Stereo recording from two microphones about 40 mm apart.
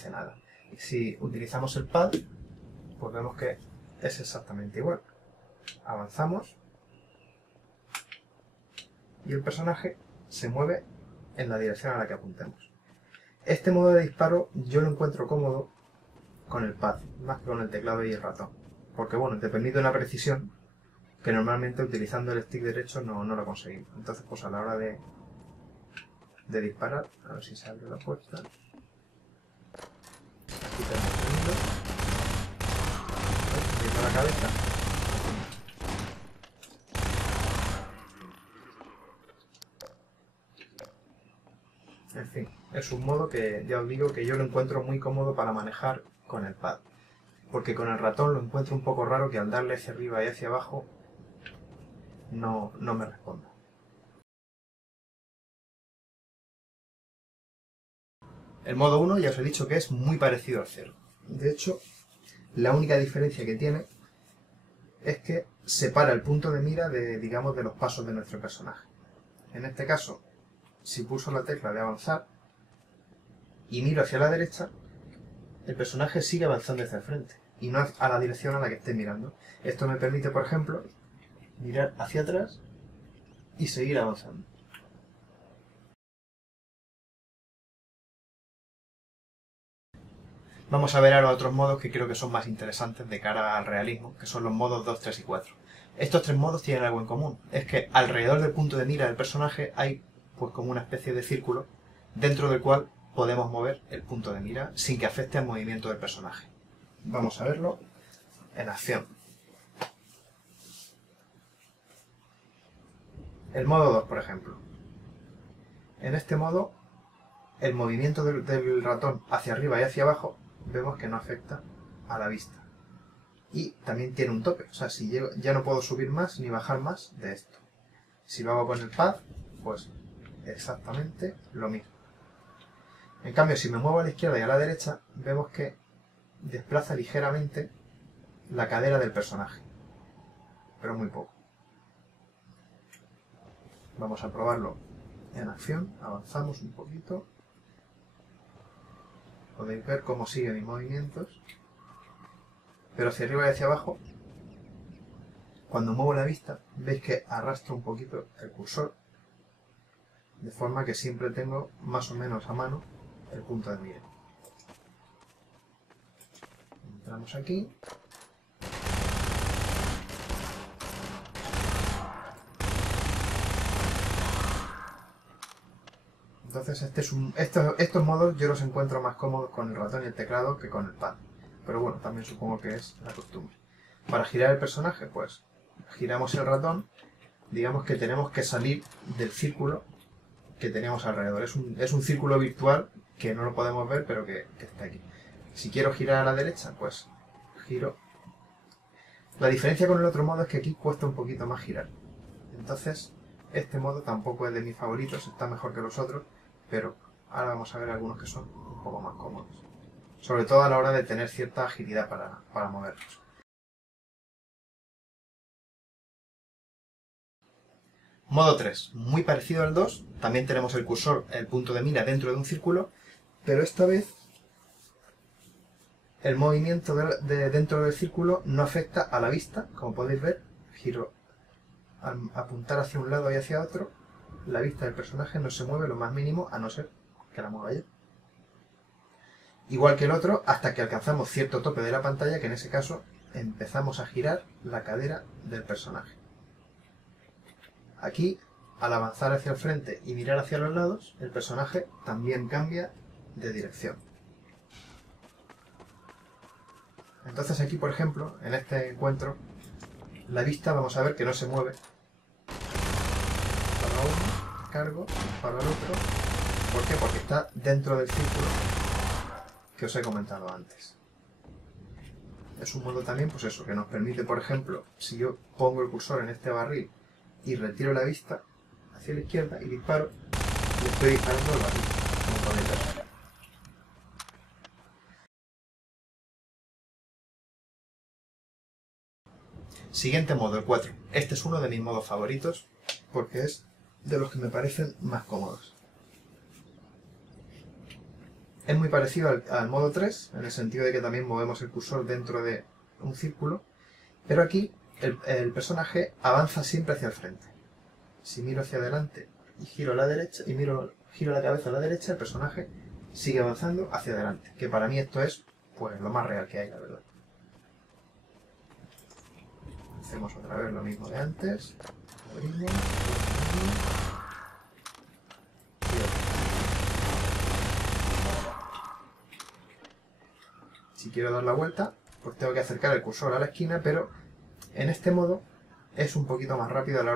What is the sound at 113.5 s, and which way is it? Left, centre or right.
Speech, centre.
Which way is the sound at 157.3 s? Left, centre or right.
Centre.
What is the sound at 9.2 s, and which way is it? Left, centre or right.
Speech, centre.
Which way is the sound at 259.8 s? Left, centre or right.
Centre.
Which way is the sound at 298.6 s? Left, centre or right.
Centre.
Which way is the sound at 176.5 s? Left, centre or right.
Centre.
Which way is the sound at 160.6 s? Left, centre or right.
Centre.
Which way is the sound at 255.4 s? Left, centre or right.
Centre.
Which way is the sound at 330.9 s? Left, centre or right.
Centre.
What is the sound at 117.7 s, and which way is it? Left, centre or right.
A man's voice, centre.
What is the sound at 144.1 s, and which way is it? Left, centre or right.
Speech, centre.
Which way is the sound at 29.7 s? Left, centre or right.
Centre.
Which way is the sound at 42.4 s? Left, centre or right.
Centre.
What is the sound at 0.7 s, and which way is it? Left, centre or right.
Speech, centre.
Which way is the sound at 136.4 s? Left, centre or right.
Centre.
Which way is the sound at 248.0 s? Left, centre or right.
Centre.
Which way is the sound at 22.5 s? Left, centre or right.
Centre.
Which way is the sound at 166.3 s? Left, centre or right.
Centre.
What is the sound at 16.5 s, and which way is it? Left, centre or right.
Speech, centre.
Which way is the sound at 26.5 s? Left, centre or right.
Centre.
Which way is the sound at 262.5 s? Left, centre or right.
Centre.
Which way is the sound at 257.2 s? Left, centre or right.
Centre.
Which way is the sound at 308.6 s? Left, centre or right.
Centre.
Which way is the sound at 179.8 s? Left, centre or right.
Centre.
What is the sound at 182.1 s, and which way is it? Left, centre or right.
Speech, centre.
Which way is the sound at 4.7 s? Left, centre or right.
Centre.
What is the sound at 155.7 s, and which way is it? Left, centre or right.
Speech, centre.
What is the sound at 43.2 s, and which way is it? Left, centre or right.
Speech, centre.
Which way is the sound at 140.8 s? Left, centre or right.
Centre.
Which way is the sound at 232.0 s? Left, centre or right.
Centre.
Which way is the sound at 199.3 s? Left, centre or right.
Centre.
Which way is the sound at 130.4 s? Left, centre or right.
Centre.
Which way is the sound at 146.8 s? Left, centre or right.
Left.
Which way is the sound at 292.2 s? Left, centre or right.
Centre.